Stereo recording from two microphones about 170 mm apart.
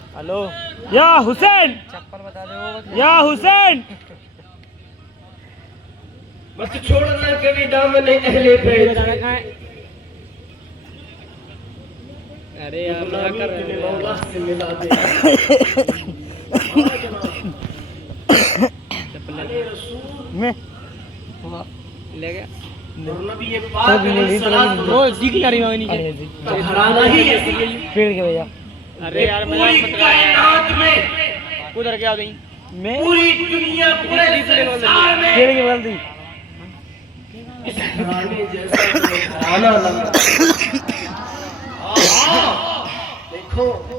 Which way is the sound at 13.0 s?
30° right (ahead or behind).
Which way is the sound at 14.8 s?
35° left (ahead or behind).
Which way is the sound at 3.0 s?
35° left (ahead or behind).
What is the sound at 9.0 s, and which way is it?
Speech, 20° right (ahead or behind).